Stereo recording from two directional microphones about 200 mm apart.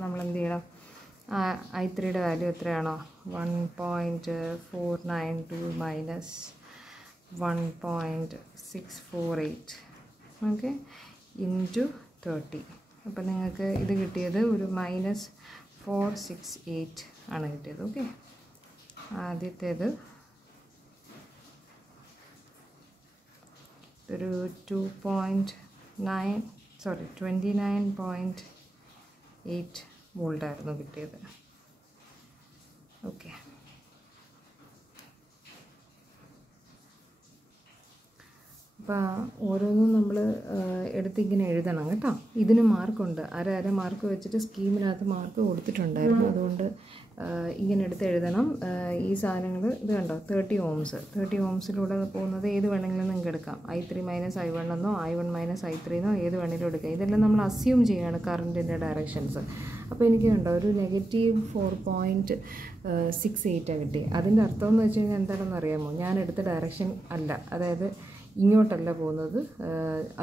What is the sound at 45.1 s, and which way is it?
Speech, 45° right (ahead or behind).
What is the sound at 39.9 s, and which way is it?
Speech, 10° left (ahead or behind).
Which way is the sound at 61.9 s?
45° right (ahead or behind).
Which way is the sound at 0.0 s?
10° left (ahead or behind).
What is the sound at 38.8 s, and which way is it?
Speech, 15° right (ahead or behind).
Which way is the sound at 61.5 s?
35° right (ahead or behind).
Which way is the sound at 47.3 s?
Centre (ahead or behind).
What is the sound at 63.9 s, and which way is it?
A woman's voice, 20° right (ahead or behind).